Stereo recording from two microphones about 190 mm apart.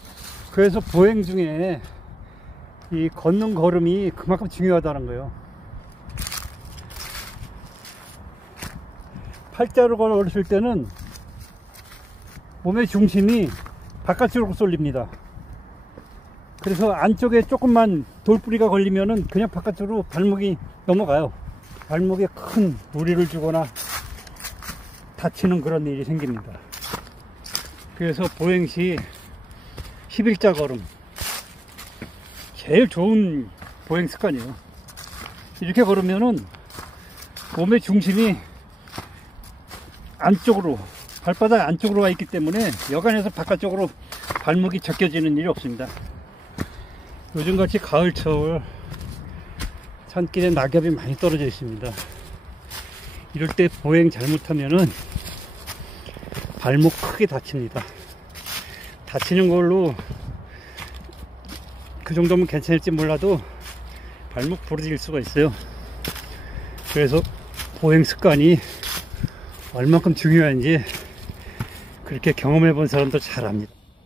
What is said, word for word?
그래서 보행 중에 이 걷는 걸음이 그만큼 중요하다는 거예요. 팔자로 걸으실 때는 몸의 중심이 바깥쪽으로 쏠립니다. 그래서 안쪽에 조금만 돌뿌리가 걸리면은 그냥 바깥으로 발목이 넘어가요. 발목에 큰 무리를 주거나 다치는 그런 일이 생깁니다. 그래서 보행 시 십일자 걸음 제일 좋은 보행 습관이에요. 이렇게 걸으면은 몸의 중심이 안쪽으로, 발바닥 안쪽으로 와 있기 때문에 여간에서 바깥쪽으로 발목이 적혀지는 일이 없습니다. 요즘같이 가을철 산길에 낙엽이 많이 떨어져 있습니다. 이럴 때 보행 잘못하면은 발목 크게 다칩니다. 다치는 걸로 그 정도면 괜찮을지 몰라도 발목 부러질 수가 있어요. 그래서 보행 습관이 얼만큼 중요한지 그렇게 경험해 본 사람도 잘 압니다.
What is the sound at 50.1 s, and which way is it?
Speech, centre (ahead or behind).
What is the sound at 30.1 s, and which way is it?
Speech, centre (ahead or behind).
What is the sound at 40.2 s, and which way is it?
Speech, centre (ahead or behind).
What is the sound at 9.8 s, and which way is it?
Speech, centre (ahead or behind).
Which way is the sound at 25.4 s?
Centre (ahead or behind).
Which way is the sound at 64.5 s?
5° right (ahead or behind).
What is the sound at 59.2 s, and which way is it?
Speech, centre (ahead or behind).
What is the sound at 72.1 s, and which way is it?
Speech, centre (ahead or behind).